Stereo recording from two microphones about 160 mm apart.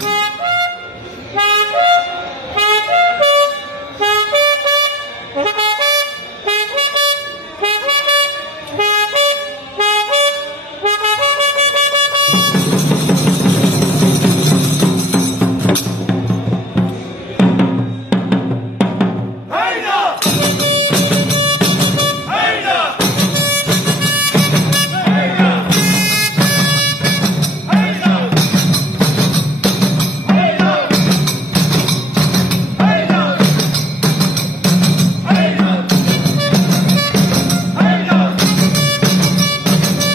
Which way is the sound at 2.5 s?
40° right (ahead or behind).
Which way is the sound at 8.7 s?
45° right (ahead or behind).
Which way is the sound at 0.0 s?
35° right (ahead or behind).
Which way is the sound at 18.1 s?
5° right (ahead or behind).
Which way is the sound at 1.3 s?
30° right (ahead or behind).